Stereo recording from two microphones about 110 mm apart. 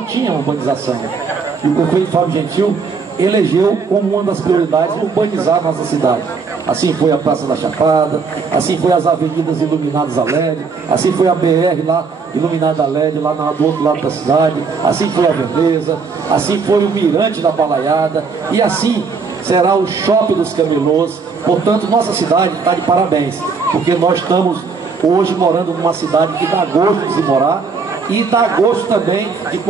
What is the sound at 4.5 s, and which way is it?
A man's voice, 35° right (ahead or behind).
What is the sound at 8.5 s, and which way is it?
A man's voice, 25° right (ahead or behind).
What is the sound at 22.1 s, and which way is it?
A man's voice, 30° right (ahead or behind).